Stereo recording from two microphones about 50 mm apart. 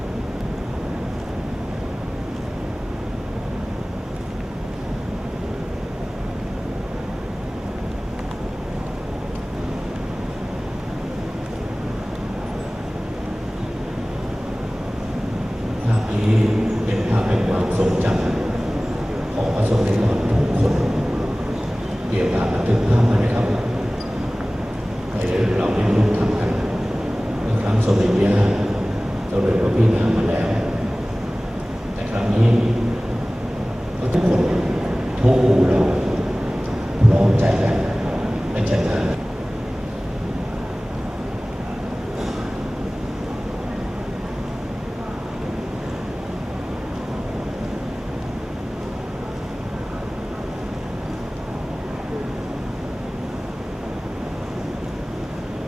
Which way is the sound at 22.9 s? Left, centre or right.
Centre.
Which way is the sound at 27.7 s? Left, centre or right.
Centre.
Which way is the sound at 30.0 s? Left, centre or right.
Centre.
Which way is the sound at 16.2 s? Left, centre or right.
Centre.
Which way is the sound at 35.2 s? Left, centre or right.
Centre.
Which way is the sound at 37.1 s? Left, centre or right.
Centre.